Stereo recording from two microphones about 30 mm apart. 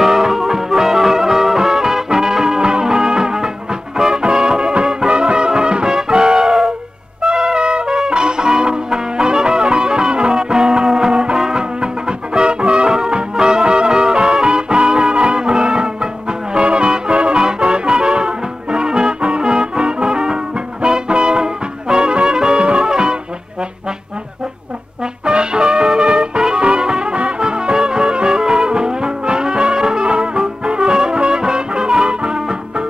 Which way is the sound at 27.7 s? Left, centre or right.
Right.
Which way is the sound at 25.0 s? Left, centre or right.
Right.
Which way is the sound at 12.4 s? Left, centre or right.
Right.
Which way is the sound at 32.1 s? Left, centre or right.
Right.